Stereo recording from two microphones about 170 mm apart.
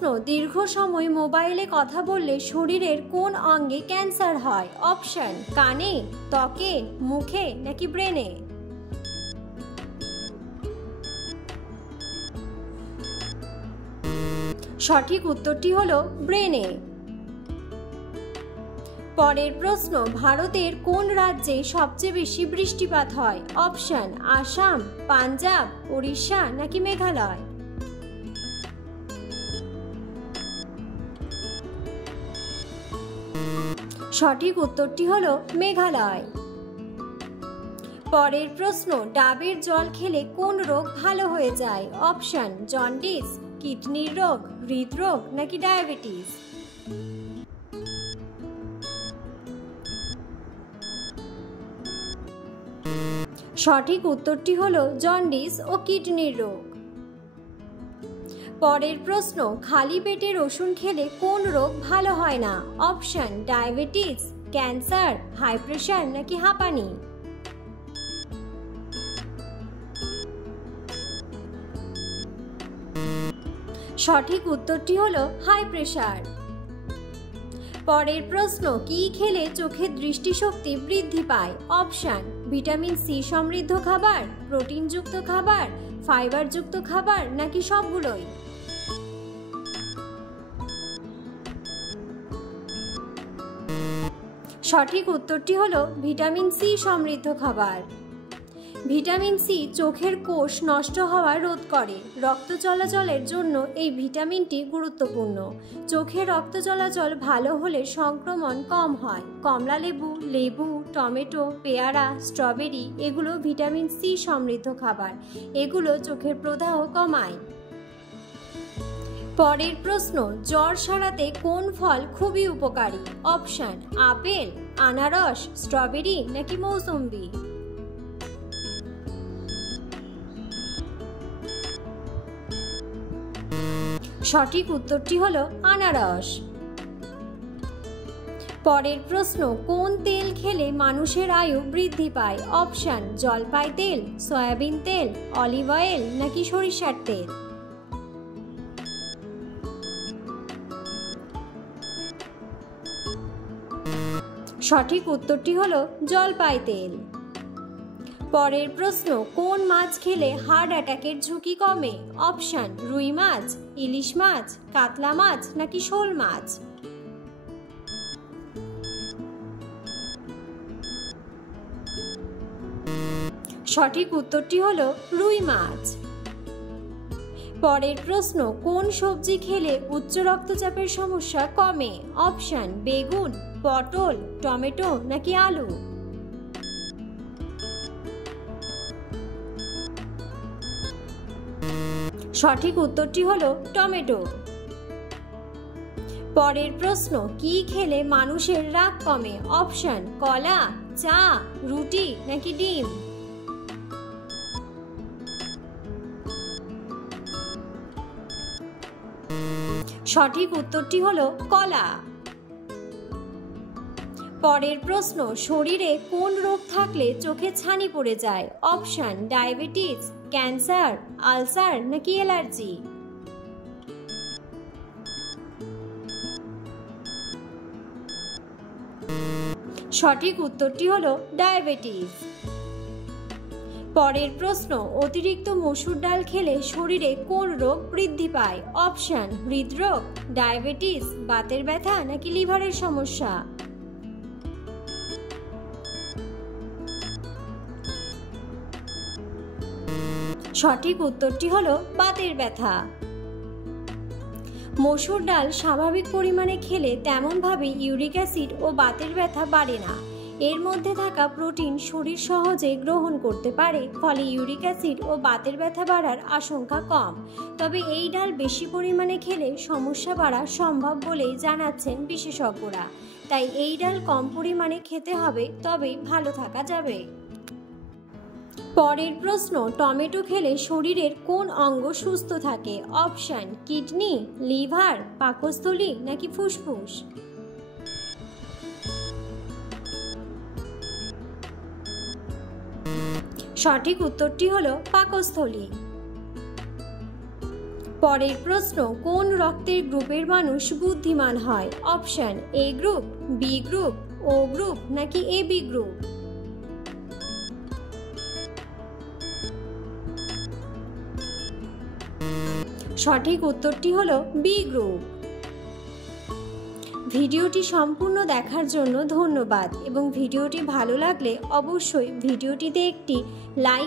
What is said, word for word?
দীর্ঘ সময় মোবাইলে কথা বললে শরীরের কোন অঙ্গে ক্যান্সার হয়? অপশন কানে, ত্বকে, মুখে নাকি ব্রেনে? সঠিক উত্তরটি হলো ব্রেনে। পরের প্রশ্ন, ভারতের কোন রাজ্যে সবচেয়ে বেশি বৃষ্টিপাত হয়? অপশন আসাম, পাঞ্জাব, উড়িষ্যা নাকি মেঘালয়? সঠিক উত্তরটি হলো মেঘালয়। পরের প্রশ্ন, ডাবের জল খেলে কোন রোগ ভালো হয়ে যায়? অপশন জন্ডিস, কিডনির রোগ, হৃদরোগ নাকি ডায়াবেটিস? সঠিক উত্তরটি হলো জন্ডিস ও কিডনির রোগ। পরের প্রশ্ন, খালি পেটে রসুন খেলে কোন রোগ ভালো হয় না? Option diabetes, cancer, high pressure নাকি হাঁপানি? সঠিক উত্তরটি হলো হাই প্রেশার। পরের প্রশ্ন, কি খেলে চোখের দৃষ্টিশক্তি বৃদ্ধি পায়? অপশন ভিটামিন সি সমৃদ্ধ খাবার, প্রোটিনযুক্ত খাবার, ফাইবারযুক্ত খাবার নাকি সবগুলোই? সঠিক উত্তরটি হলো ভিটামিন সি সমৃদ্ধ খাবার। ভিটামিন সি চোখের কোষ নষ্ট হওয়া রোধ করে। রক্ত চলাচলের জন্য এই ভিটামিনটি গুরুত্বপূর্ণ। চোখে রক্ত চলাচল ভালো হলে সংক্রমণ কম হয়। কমলালেবু, লেবু, টমেটো, পেয়ারা, স্ট্রবেরি এগুলো ভিটামিন সি সমৃদ্ধ খাবার। এগুলো চোখের প্রদাহ কমায়। পরের প্রশ্ন, জ্বর সারাতে কোন ফল খুবই উপকারী? অপশন আপেল, আনারস, স্ট্রবেরি নাকি মৌসুম্বি? সঠিক উত্তরটি হলো আনারস। পরের প্রশ্ন, কোন তেল খেলে মানুষের আয়ু বৃদ্ধি পায়? অপশন জলপাই তেল, সয়াবিন তেল, অলিভ অয়েল নাকি সরিষার তেল? সঠিক উত্তরটি হলো জলপাই তেল। পরের প্রশ্ন, কোন মাছ খেলে হার্ট অ্যাটাকের ঝুঁকি কমে? অপশন রুই মাছ, ইলিশ মাছ, কাতলা মাছ নাকি শোল মাছ? সঠিক উত্তরটি হলো রুই মাছ। পরের প্রশ্ন, কোন সবজি খেলে উচ্চ রক্তচাপের সমস্যা কমে? অপশন বেগুন, পটল, টমেটো নাকি আলু? সঠিক উত্তরটি হলো টমেটো। পরের প্রশ্ন, কি খেলে মানুষের রাগ কমে? অপশন কলা, চা, রুটি নাকি ডিম? সঠিক উত্তরটি হলো কলা। পরের প্রশ্ন, শরীরে কোন রোগ থাকলে চোখে ছানি পড়ে যায়? অপশন ডায়াবেটিস, ক্যান্সার, আলসার নাকি অ্যালার্জি? সঠিক উত্তরটি হলো ডায়াবেটিস। পরের প্রশ্ন, অতিরিক্ত মসুর ডাল খেলে শরীরে কোন রোগ বৃদ্ধি পায়? অপশন হৃদরোগ, ডায়াবেটিস, বাতের ব্যথা নাকি লিভারের সমস্যা? সঠিক উত্তরটি হলো বাতের ব্যথা। মসুর ডাল স্বাভাবিক পরিমাণে খেলে তেমনভাবে ইউরিক অ্যাসিড ও বাতের ব্যথা বাড়ে না। এর মধ্যে থাকা প্রোটিন শরীর সহজে গ্রহণ করতে পারে, ফলে ইউরিক অ্যাসিড ও বাতের ব্যথা বাড়ার আশঙ্কা কম। তবে এই ডাল বেশি পরিমাণে খেলে সমস্যা বাড়া সম্ভব বলেই জানাচ্ছেন বিশেষজ্ঞরা। তাই এই ডাল কম পরিমাণে খেতে হবে, তবেই ভালো থাকা যাবে। পরের প্রশ্ন, টমেটো খেলে শরীরের কোন অঙ্গ সুস্থ থাকে? অপশন কিডনি, লিভার, পাকস্থলী নাকি ফুসফুস? সঠিক উত্তরটি হলো পাকস্থলী। পরের প্রশ্ন, কোন রক্তের গ্রুপের মানুষ বুদ্ধিমান হয়? Option A group, B group, O group নাকি এ বি গ্রুপ? সঠিক উত্তরটি হলো বি গ্রুপ। ভিডিওটি সম্পূর্ণ দেখার জন্য ধন্যবাদ এবং ভিডিওটি ভালো লাগলে অবশ্যই ভিডিওটিতে একটি লাইক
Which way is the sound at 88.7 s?
Centre (ahead or behind).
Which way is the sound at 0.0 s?
35° right (ahead or behind).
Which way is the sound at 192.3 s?
40° right (ahead or behind).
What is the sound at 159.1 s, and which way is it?
A woman's voice, centre (ahead or behind).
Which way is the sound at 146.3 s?
30° right (ahead or behind).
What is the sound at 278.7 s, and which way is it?
A woman's voice, 35° right (ahead or behind).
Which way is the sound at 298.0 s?
35° right (ahead or behind).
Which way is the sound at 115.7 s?
35° right (ahead or behind).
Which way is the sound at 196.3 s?
40° right (ahead or behind).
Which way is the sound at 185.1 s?
40° right (ahead or behind).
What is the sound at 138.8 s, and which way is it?
A woman's voice, 35° right (ahead or behind).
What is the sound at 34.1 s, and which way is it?
Speech, 35° right (ahead or behind).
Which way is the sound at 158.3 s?
35° right (ahead or behind).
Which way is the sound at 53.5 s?
35° right (ahead or behind).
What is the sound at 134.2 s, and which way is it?
Music, 35° right (ahead or behind).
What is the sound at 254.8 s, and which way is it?
A woman's voice, 35° right (ahead or behind).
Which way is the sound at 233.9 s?
40° right (ahead or behind).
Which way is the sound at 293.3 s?
35° right (ahead or behind).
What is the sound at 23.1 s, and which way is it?
Speech, 35° right (ahead or behind).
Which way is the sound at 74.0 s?
30° right (ahead or behind).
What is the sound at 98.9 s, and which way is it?
Speech, 35° right (ahead or behind).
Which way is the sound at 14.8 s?
35° right (ahead or behind).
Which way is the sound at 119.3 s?
35° right (ahead or behind).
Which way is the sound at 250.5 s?
40° right (ahead or behind).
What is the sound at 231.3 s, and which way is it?
Speech, 40° right (ahead or behind).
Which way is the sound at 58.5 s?
35° right (ahead or behind).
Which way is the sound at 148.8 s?
Centre (ahead or behind).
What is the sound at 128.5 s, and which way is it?
Music, centre (ahead or behind).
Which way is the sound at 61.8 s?
35° right (ahead or behind).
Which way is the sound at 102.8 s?
35° right (ahead or behind).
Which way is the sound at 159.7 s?
35° right (ahead or behind).